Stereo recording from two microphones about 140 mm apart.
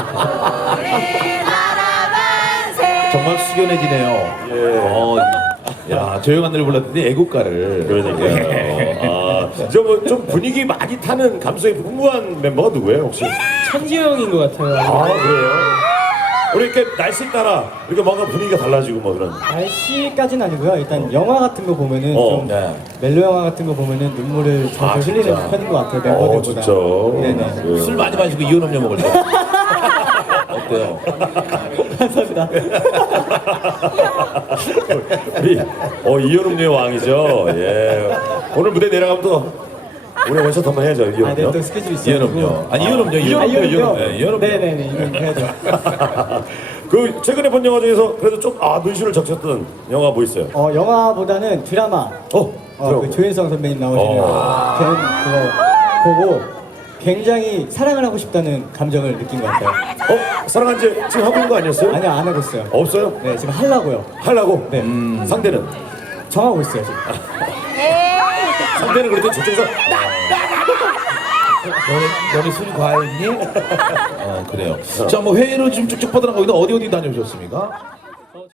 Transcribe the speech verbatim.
정말 숙연해지네요. 예. 어, 야, 조용한 노래 불렀더니 애국가를. 그러니까요. 아, 저 뭐 좀 분위기 많이 타는 감성이 풍부한 멤버가 누구예요 혹시? 찬지형인 것 같아요. 아 그래요? 우리 이렇게 날씨 따라 이렇게 뭔가 분위기가 달라지고 뭐 그런. 날씨까지는 아니고요. 일단 어. 영화 같은 거 보면은 어, 좀 네. 멜로 영화 같은 거 보면은 눈물을 잘 아, 흘리는 편인 것 같아요. 멤버들보다. 어, 진짜. 네네. 네. 술 많이 마시고 이온 음료 먹을 때. 어때요? 감사합니다. 우리 어 이온 음료의 왕이죠. 예. 오늘 무대 내려가면 또. 우리 원샷 한번 해야죠. 이온 음료. 아, 네, 또 스케줄이 있어요. 이온 음료. 아니 이온 음료. 이온 음료. 이온 음료. 네네네. 이건 해야죠. 그 최근에 본 영화 중에서 그래도 좀 아 눈시울을 적셨던 영화 뭐 있어요? 어 영화보다는 드라마. 어. 어 그 조인성 선배님 나오시는 어. 그거 보고 굉장히 사랑을 하고 싶다는 감정을 느낀 것 같아요. 어? 사랑한 지 지금 하고 있는 거 아니었어요? 아니요, 안 하고 있어요. 없어요? 네, 지금 하려고요. 하려고? 네. 음, 상대는? 정하고 있어요, 지금. 상대는 그래도 저쪽에서 너네, 너네 술이 과했니? 어, 그래요. 자, 뭐 회의를 좀 쭉쭉 뻗어나가고 어디 어디 다녀오셨습니까?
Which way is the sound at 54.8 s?
15° right (ahead or behind).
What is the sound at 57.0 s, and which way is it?
A man's voice, 10° left (ahead or behind).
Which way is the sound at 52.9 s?
10° left (ahead or behind).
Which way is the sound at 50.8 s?
15° right (ahead or behind).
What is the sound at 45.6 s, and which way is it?
A man's voice, 10° left (ahead or behind).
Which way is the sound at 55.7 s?
15° right (ahead or behind).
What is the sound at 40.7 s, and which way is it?
A man's voice, 10° left (ahead or behind).